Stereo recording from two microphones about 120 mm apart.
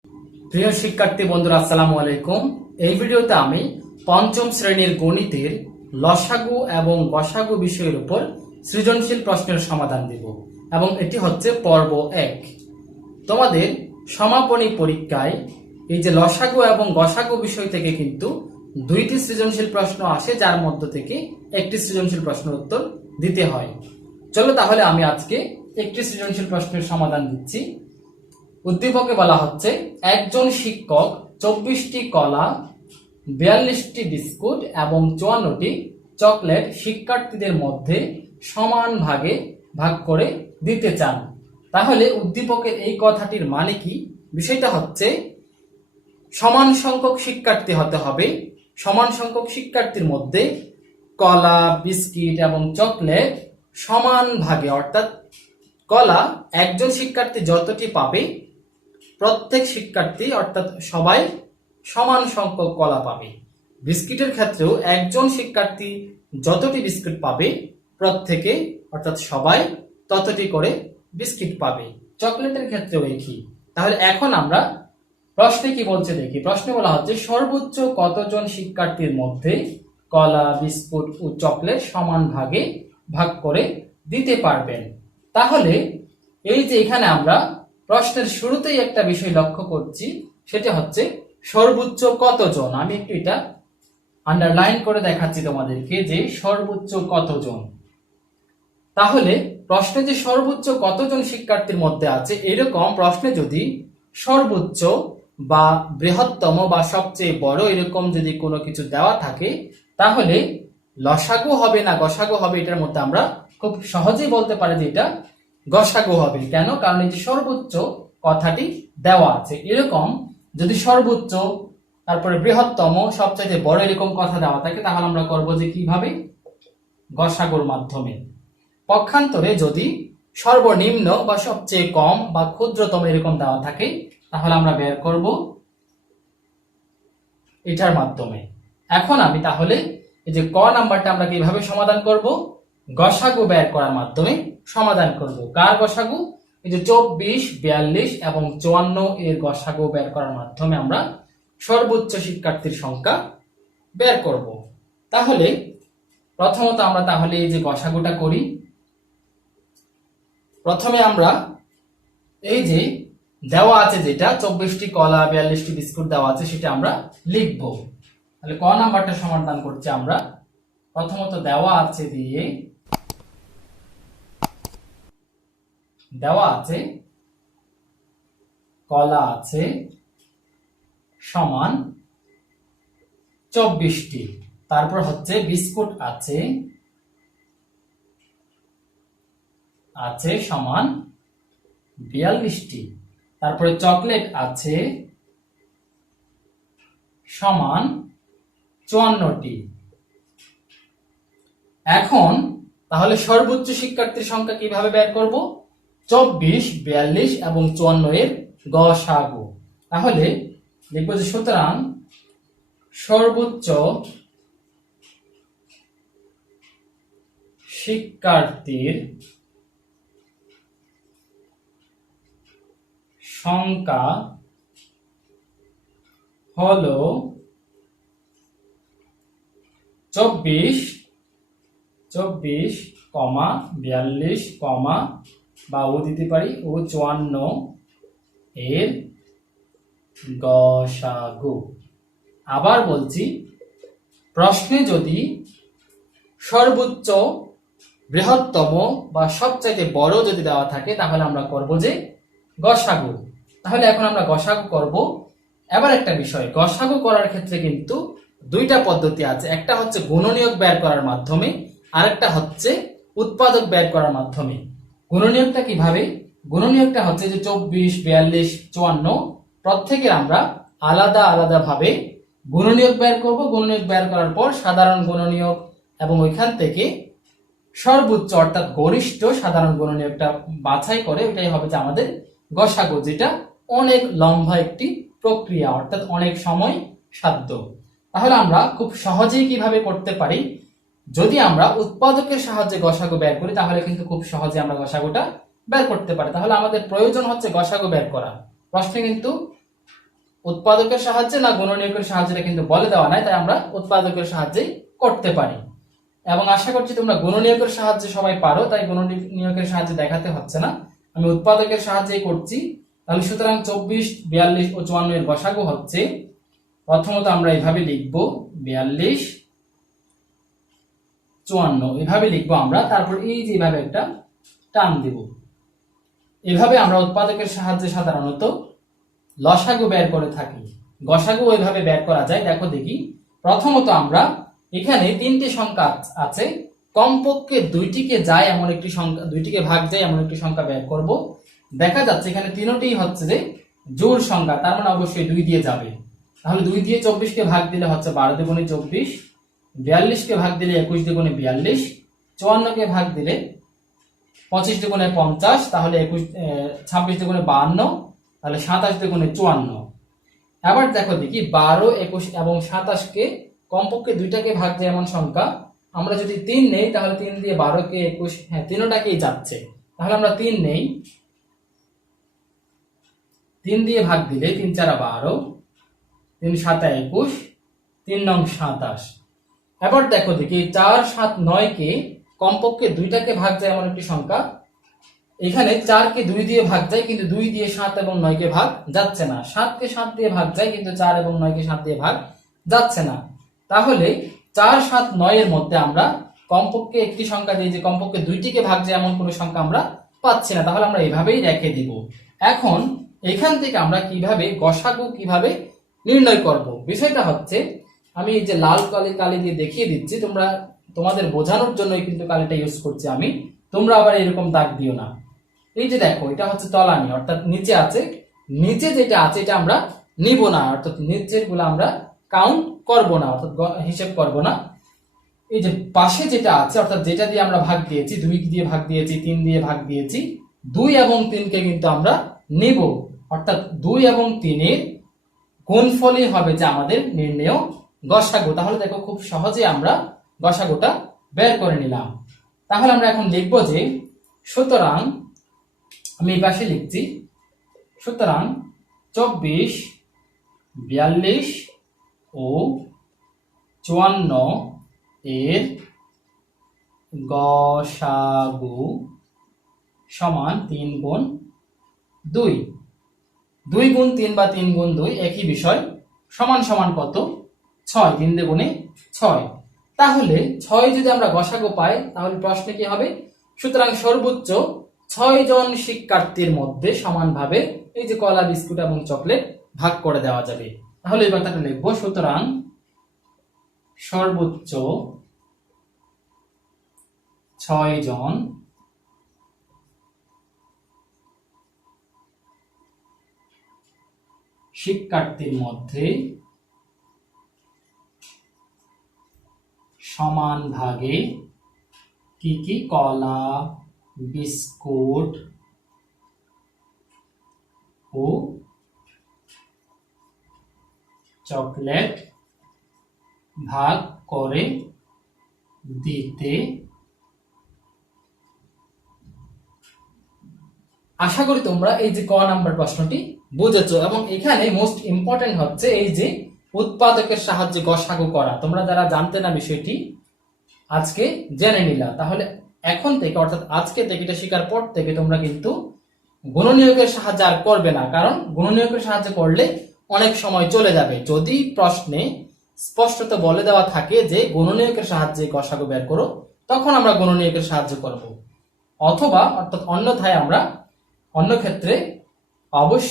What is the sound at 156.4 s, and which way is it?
Speech, 20° left (ahead or behind).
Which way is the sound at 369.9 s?
25° left (ahead or behind).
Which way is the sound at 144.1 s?
30° left (ahead or behind).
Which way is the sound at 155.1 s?
50° left (ahead or behind).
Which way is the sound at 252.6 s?
20° left (ahead or behind).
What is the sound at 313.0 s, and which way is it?
A man's voice, 25° left (ahead or behind).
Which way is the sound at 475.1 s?
20° left (ahead or behind).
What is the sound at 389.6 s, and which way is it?
Speech, 20° left (ahead or behind).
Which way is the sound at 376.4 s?
15° left (ahead or behind).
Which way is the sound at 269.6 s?
35° left (ahead or behind).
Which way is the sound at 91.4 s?
25° left (ahead or behind).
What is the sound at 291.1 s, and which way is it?
Speech, 30° left (ahead or behind).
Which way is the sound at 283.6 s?
35° left (ahead or behind).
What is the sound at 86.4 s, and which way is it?
Speech, 15° left (ahead or behind).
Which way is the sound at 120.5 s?
25° left (ahead or behind).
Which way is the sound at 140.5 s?
15° left (ahead or behind).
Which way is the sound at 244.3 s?
20° left (ahead or behind).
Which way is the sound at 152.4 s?
25° left (ahead or behind).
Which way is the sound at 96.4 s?
5° left (ahead or behind).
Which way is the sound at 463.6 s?
25° left (ahead or behind).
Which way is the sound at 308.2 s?
25° left (ahead or behind).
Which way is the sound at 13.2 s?
25° left (ahead or behind).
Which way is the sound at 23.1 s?
20° left (ahead or behind).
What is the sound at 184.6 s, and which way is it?
Speech, 20° left (ahead or behind).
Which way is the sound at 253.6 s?
25° left (ahead or behind).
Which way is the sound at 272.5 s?
25° left (ahead or behind).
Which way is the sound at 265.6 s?
25° left (ahead or behind).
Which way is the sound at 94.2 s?
20° left (ahead or behind).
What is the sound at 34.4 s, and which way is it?
Speech, 15° left (ahead or behind).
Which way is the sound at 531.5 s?
35° left (ahead or behind).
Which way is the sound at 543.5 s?
35° left (ahead or behind).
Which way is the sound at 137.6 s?
25° left (ahead or behind).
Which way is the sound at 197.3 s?
20° left (ahead or behind).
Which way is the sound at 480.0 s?
30° left (ahead or behind).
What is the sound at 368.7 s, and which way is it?
Speech, 35° left (ahead or behind).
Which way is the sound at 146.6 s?
25° left (ahead or behind).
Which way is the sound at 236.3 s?
20° left (ahead or behind).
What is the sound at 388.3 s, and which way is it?
Speech, 35° left (ahead or behind).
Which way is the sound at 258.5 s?
30° left (ahead or behind).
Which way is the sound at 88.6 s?
15° left (ahead or behind).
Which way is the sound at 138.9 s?
20° left (ahead or behind).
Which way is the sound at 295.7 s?
30° left (ahead or behind).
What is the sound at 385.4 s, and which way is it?
Speech, 30° left (ahead or behind).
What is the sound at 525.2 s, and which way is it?
Speech, 30° left (ahead or behind).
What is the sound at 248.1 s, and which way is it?
Speech, 30° left (ahead or behind).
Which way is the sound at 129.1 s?
25° left (ahead or behind).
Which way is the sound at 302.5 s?
25° left (ahead or behind).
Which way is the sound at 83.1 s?
15° left (ahead or behind).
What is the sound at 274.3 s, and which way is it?
Speech, 35° left (ahead or behind).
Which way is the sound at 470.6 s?
25° left (ahead or behind).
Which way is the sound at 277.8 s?
30° left (ahead or behind).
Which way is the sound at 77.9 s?
15° left (ahead or behind).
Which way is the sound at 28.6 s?
15° left (ahead or behind).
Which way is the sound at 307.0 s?
30° left (ahead or behind).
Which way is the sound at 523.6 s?
40° left (ahead or behind).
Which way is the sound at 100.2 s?
20° left (ahead or behind).